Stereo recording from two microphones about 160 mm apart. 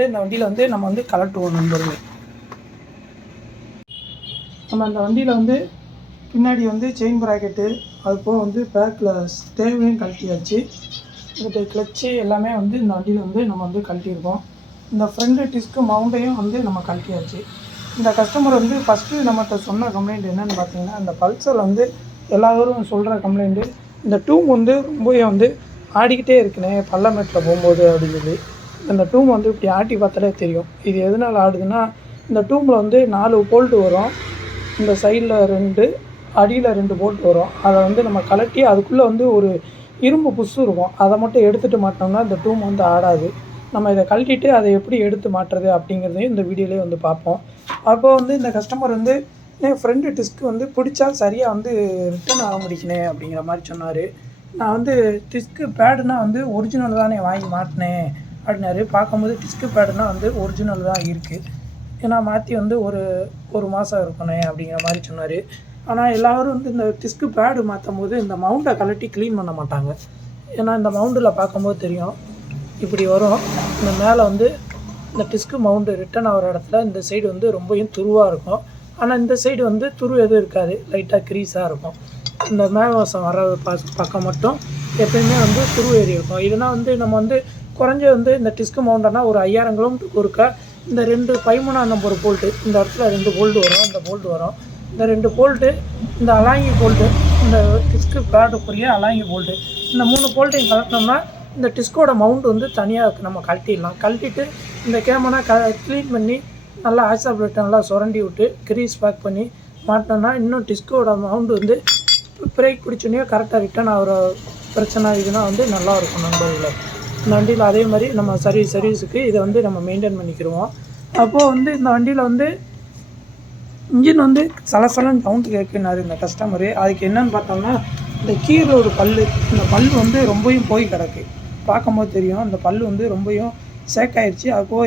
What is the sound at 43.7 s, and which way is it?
Speech, 10° left (ahead or behind).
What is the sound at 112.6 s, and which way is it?
Speech, 10° right (ahead or behind).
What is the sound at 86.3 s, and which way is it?
Speech, 10° right (ahead or behind).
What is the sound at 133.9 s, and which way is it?
Speech, 5° right (ahead or behind).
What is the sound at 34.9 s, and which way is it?
Speech, 10° left (ahead or behind).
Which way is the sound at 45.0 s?
5° left (ahead or behind).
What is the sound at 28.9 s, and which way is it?
Speech, 10° left (ahead or behind).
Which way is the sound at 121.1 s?
15° right (ahead or behind).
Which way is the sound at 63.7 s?
5° right (ahead or behind).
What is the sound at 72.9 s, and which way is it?
A man's voice, 5° right (ahead or behind).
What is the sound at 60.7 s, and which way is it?
A woman's voice, 10° right (ahead or behind).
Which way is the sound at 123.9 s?
5° right (ahead or behind).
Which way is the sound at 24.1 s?
Centre (ahead or behind).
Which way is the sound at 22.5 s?
10° right (ahead or behind).